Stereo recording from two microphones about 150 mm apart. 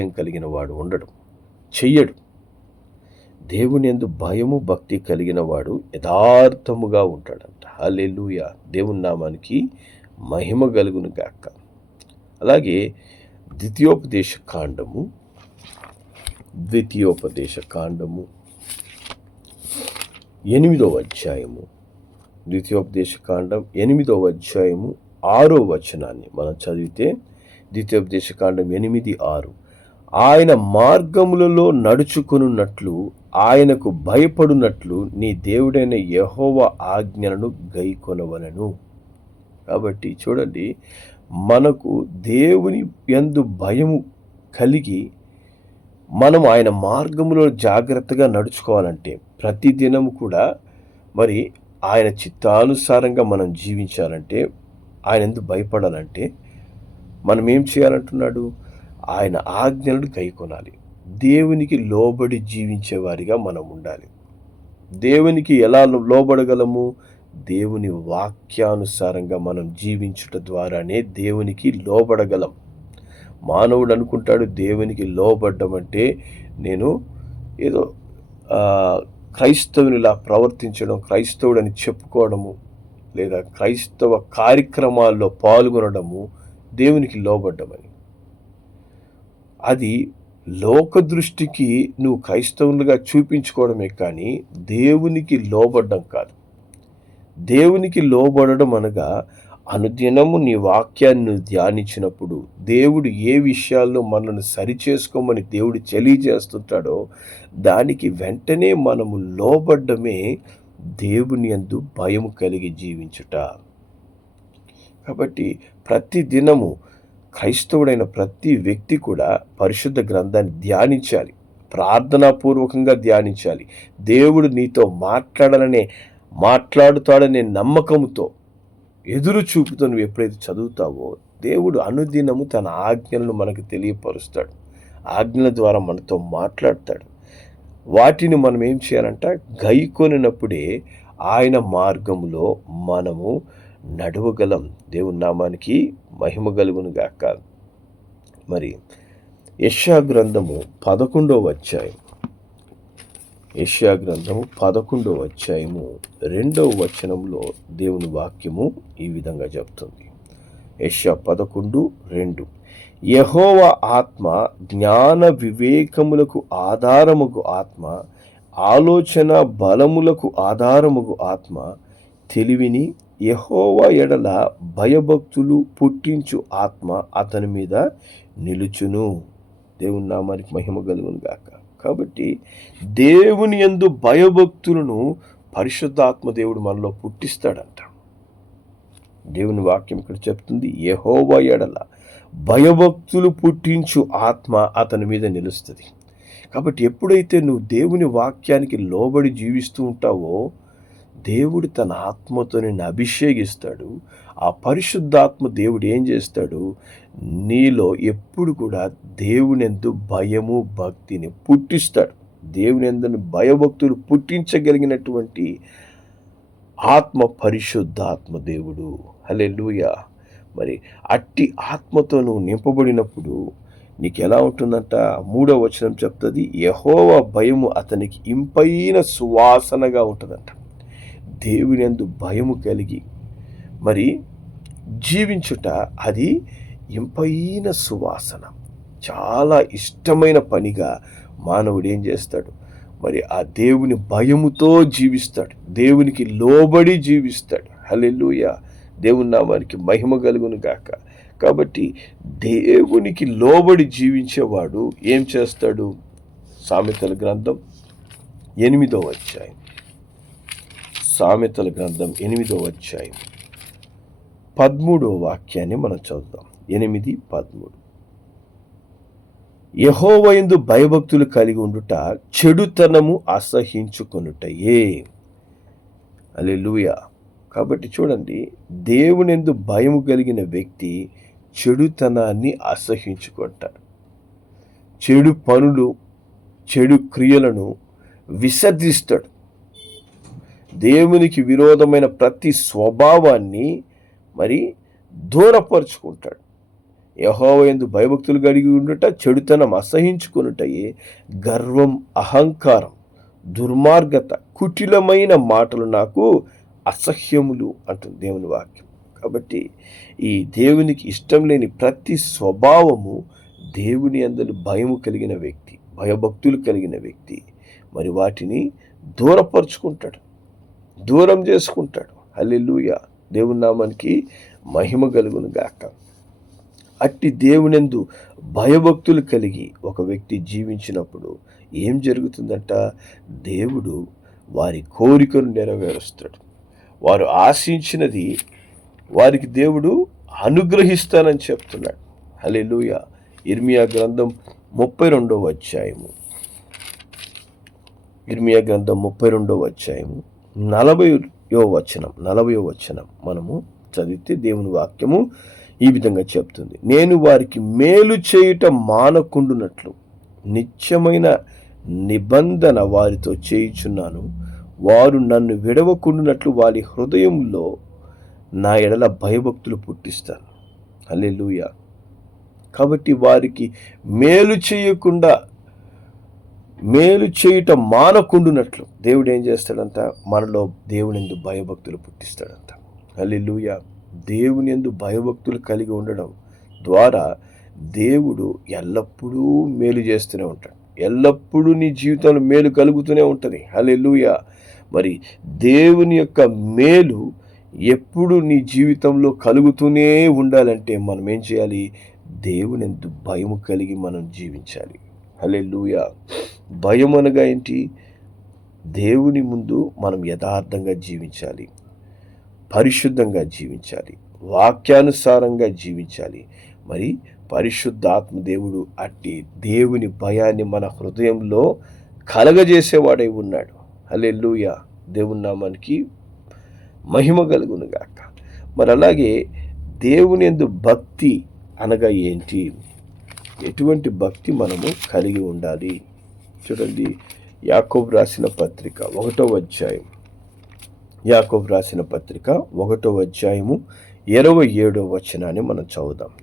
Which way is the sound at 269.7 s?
15° left (ahead or behind).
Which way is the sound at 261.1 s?
5° left (ahead or behind).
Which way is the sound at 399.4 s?
10° left (ahead or behind).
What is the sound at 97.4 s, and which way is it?
Speech, 5° left (ahead or behind).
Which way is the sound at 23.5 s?
15° left (ahead or behind).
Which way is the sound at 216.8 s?
5° left (ahead or behind).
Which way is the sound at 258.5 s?
Centre (ahead or behind).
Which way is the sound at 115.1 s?
15° left (ahead or behind).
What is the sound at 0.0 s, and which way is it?
Speech, 10° left (ahead or behind).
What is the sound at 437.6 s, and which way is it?
Speech, 10° left (ahead or behind).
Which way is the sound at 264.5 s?
10° left (ahead or behind).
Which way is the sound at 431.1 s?
20° left (ahead or behind).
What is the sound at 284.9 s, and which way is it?
Speech, 10° left (ahead or behind).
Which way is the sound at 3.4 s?
10° left (ahead or behind).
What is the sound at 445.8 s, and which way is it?
Speech, 15° left (ahead or behind).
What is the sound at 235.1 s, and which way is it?
Speech, 10° left (ahead or behind).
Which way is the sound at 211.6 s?
20° left (ahead or behind).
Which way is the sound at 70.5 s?
10° left (ahead or behind).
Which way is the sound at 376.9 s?
20° left (ahead or behind).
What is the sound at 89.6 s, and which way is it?
Speech, 15° left (ahead or behind).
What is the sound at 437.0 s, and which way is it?
Speech, 20° left (ahead or behind).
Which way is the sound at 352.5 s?
20° left (ahead or behind).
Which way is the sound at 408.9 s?
5° left (ahead or behind).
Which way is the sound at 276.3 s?
15° left (ahead or behind).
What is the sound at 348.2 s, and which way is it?
Speech, 10° left (ahead or behind).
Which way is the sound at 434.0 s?
20° left (ahead or behind).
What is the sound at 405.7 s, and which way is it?
Speech, 10° left (ahead or behind).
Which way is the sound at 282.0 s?
20° left (ahead or behind).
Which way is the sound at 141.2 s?
15° left (ahead or behind).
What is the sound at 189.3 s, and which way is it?
Speech, 15° left (ahead or behind).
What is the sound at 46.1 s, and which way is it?
Speech, 15° left (ahead or behind).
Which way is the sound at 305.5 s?
15° left (ahead or behind).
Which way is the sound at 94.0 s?
10° left (ahead or behind).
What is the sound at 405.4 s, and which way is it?
Speech, 20° left (ahead or behind).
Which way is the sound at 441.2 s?
20° left (ahead or behind).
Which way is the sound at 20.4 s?
15° left (ahead or behind).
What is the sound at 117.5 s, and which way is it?
Speech, 15° left (ahead or behind).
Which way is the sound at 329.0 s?
10° left (ahead or behind).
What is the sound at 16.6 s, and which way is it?
Speech, 20° left (ahead or behind).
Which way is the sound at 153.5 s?
20° left (ahead or behind).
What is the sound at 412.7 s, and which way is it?
Speech, 10° left (ahead or behind).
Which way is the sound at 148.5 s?
10° left (ahead or behind).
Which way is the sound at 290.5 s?
10° left (ahead or behind).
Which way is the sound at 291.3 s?
10° left (ahead or behind).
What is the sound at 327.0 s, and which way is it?
Speech, 10° left (ahead or behind).